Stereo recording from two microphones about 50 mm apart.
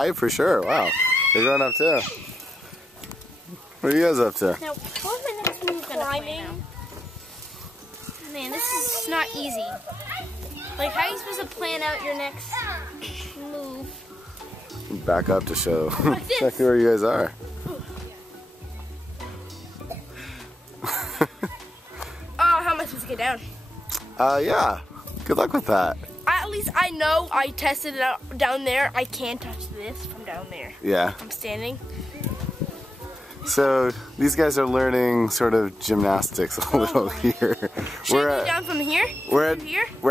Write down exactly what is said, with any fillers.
Five for sure. Wow. They're going up too. What are you guys up to? Now, what my next move climbing? Man, this is not easy. Like, how are you supposed to plan out your next move? Back up to show like exactly where you guys are. Oh, how am I supposed to get down? Uh, yeah. Good luck with that. At least I know I tested it out down there. I can't touch this from down there. Yeah. I'm standing. So these guys are learning sort of gymnastics a little oh. here. Should we're I go at, down from here? We're at, here? We're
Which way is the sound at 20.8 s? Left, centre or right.
Centre.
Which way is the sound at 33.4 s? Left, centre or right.
Centre.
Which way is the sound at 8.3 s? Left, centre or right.
Centre.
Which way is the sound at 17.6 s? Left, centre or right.
Centre.